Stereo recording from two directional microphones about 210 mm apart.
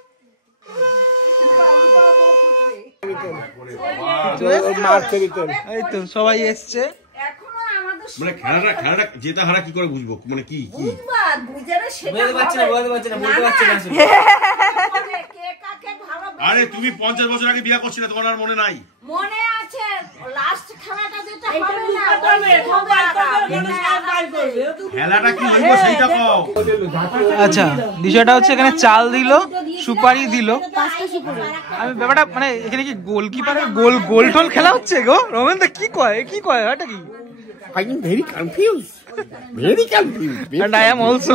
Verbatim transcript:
এই তো সবাই এসছে মানে খেলাটা খেলাটা জেতা হারা কি করে বুঝবো মানে কি কি বুঝবা বুঝে না সেটা বলতে পারছ না বলতে পারছ না বলতে পারছ না কে কাকে ভালো আরে তুমি পঞ্চাশ বছর আগে বিয়ে করছিলে তোমার আর মনে নাই মনে আছে লাস্ট খেলাটা যেটা হবে না খেলাটা কি হইব সেটা কও আচ্ছা বিষয়টা হচ্ছে এখানে চাল দিল সুপারি দিল আমি ব্যাপারটা মানে এখানে কি গোলকিপারের গোল গোল টোল খেলা হচ্ছে গো রমেন দা কি কয় কি কয় এটা কি I am very confused. Very confused. And I am also.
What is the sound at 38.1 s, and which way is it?
Speech, 5° left (ahead or behind).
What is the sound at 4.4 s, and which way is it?
A man's voice, 5° left (ahead or behind).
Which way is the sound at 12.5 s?
20° left (ahead or behind).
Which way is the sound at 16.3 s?
40° left (ahead or behind).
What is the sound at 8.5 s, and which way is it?
A man's voice, 50° left (ahead or behind).